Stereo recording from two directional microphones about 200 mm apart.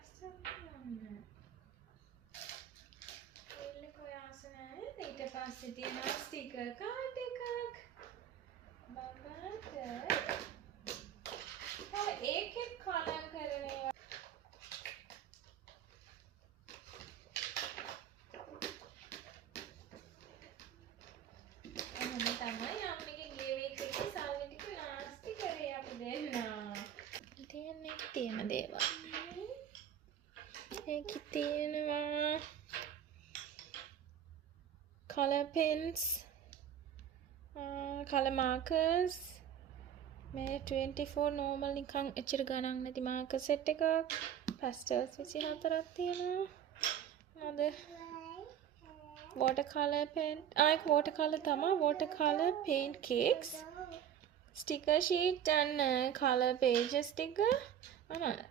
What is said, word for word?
කොයි ආසනයි ඊට පස්සේ තියෙනවා ස්ටිකර් කාඩ් එකක් බබාට තව ඒකෙත් කලර් කරන ඒවා එහෙනම් තමයි අම්මගේ ගේවේක් එකේ සල්ලි ටික නාස්ති කරේ අපි දෙන්නා ඉතින් මේ තියෙන දේවල් ඒකේ තියෙනවා color pens, uh, color markers, මේ twenty-four normal නිකන් එච්චර ගණන් නැති marker set එකක්, pastels twenty-four තියෙනවා. මොකද watercolor pen, ආයක watercolor තමයි watercolor paint cakes, sticker sheet and uh, color pages sticker. අන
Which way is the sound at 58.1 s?
40° left (ahead or behind).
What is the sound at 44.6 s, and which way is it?
Child singing, 45° left (ahead or behind).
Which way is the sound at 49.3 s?
45° left (ahead or behind).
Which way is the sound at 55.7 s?
45° left (ahead or behind).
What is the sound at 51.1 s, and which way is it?
Child singing, 45° left (ahead or behind).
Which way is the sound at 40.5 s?
40° left (ahead or behind).